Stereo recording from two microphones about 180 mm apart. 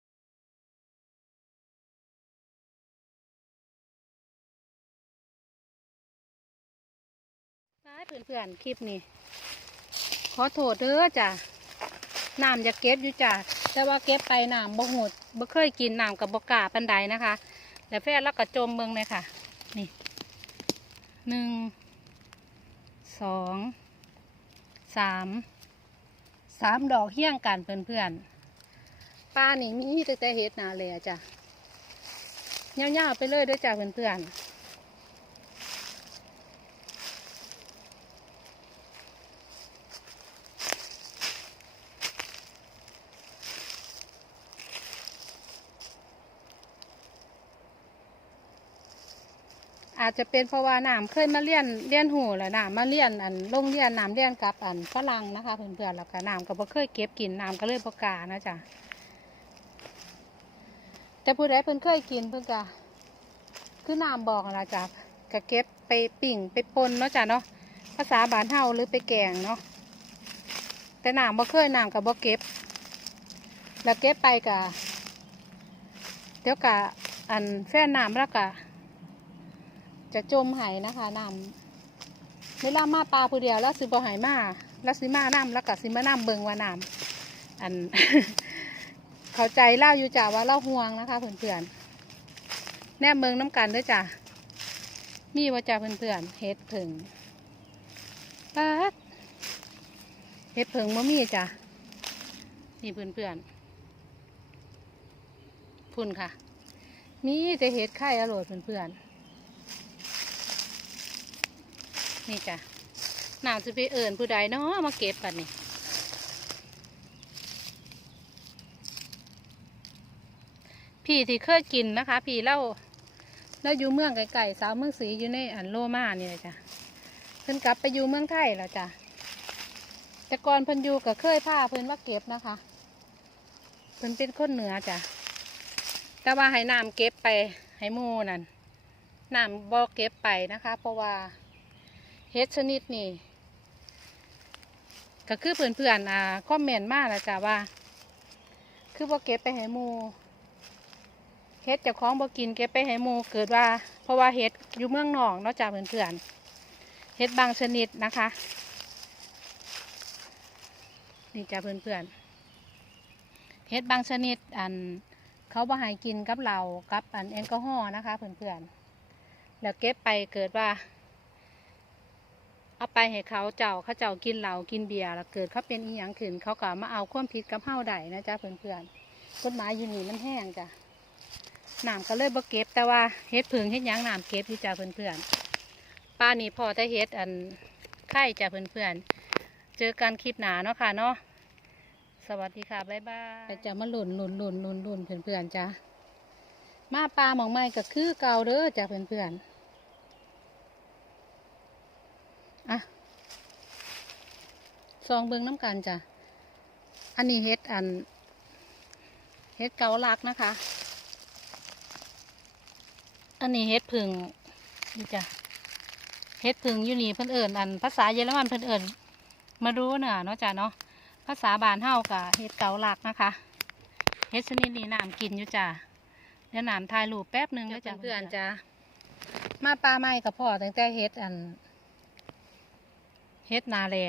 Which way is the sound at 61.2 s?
20° left (ahead or behind).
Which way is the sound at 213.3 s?
5° left (ahead or behind).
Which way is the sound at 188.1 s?
Centre (ahead or behind).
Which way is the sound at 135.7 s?
10° left (ahead or behind).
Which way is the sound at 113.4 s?
Centre (ahead or behind).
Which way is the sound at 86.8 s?
Centre (ahead or behind).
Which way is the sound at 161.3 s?
10° left (ahead or behind).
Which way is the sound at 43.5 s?
5° left (ahead or behind).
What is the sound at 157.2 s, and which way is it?
Speech, centre (ahead or behind).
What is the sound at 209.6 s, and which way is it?
Speech, 20° left (ahead or behind).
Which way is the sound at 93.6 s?
15° left (ahead or behind).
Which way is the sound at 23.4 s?
10° left (ahead or behind).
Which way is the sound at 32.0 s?
15° left (ahead or behind).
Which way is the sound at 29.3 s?
15° left (ahead or behind).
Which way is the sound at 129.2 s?
5° left (ahead or behind).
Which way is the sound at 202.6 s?
20° left (ahead or behind).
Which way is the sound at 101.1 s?
10° left (ahead or behind).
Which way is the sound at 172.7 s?
5° left (ahead or behind).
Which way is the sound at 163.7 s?
5° left (ahead or behind).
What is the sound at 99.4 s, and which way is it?
Boat, 5° right (ahead or behind).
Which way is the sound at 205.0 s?
25° left (ahead or behind).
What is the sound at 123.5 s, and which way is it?
A woman's voice, 10° right (ahead or behind).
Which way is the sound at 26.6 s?
15° left (ahead or behind).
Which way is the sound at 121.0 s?
Centre (ahead or behind).